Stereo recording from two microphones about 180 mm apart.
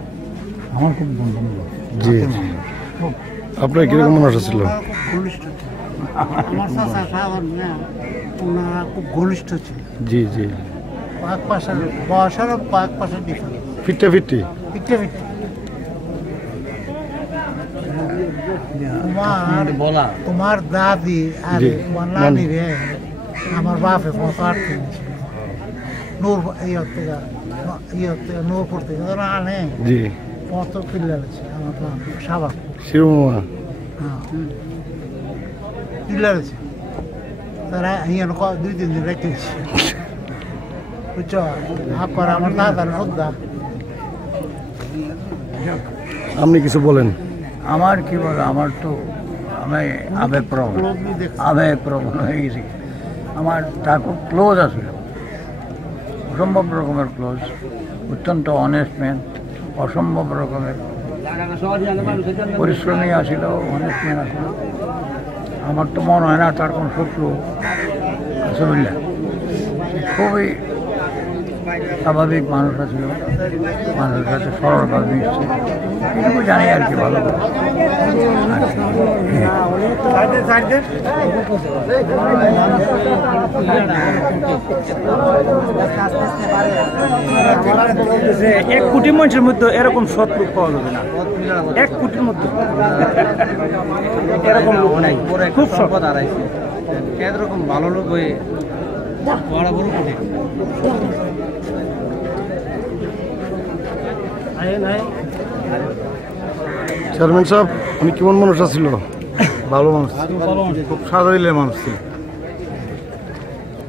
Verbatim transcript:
আমার খুব বন্ধু জি আপনার কিরকম মনে ছিল? আমার চাচা সাহেব না ওনারা খুব ঘনিষ্ঠ ছিল। জি জি পাঁচ পাশের বয়সের পাঁচ পাশের difference fifty fifty fifty fifty তোমার বলা তোমার দাদি আর নানি রে আমার বাপে পঁচার কিনেছিল নূর ইয়ে থেকে ইয়ে থেকে নূরপুর থেকে ধরো আনে জি কত পিলার আছে আমার বাপ সাবাক শিরোমা হ্যাঁ পিলার আছে তারা ইয়ান দুই তিন দিন রেখেছি বুঝছো আপনার আমার দাদার শ্রদ্ধা। আপনি কিছু বলেন? আমার কি বল আমার তো আমি আবেগপ্রবণ আবেগপ্রবণ হয়ে গেছি। আমার ঠাকুর ক্লোজ আসছিল অসম্ভব রকমের ক্লোজ অত্যন্ত অনেস্ট ম্যান অসম্ভব রকমের পরিশ্রমী আসিল অনেস্ট ম্যান আসিল। আমার তো মনে হয় না তার কোনো শত্রু আছে বুঝলেন। খুবই স্বাভাবিক মানুষ আছিল মানুষের কাছে সরলভাবে মিশছে এটুকু জানি আর কি ভালো এক কোটি মানুষের মধ্যে এরকম সৎ লোক পাওয়া যাবে না এক কোটির মধ্যে এরকম লোক নাই খুব সম্পদ হারাইছে এরকম ভালো লোক হয়ে বড় বড় কোটি চেয়ারম্যান সাহেব উনি কেমন মানুষ ছিল? ভালো মানুষ খুব সাধারণ মানুষ ছিল।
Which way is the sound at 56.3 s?
5° right (ahead or behind).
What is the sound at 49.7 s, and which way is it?
Speech, centre (ahead or behind).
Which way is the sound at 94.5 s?
15° left (ahead or behind).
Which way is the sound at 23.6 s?
Centre (ahead or behind).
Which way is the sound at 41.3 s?
Centre (ahead or behind).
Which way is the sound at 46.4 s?
15° right (ahead or behind).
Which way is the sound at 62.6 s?
5° right (ahead or behind).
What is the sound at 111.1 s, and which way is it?
Speech, 5° right (ahead or behind).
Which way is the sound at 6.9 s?
20° left (ahead or behind).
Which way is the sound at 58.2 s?
5° right (ahead or behind).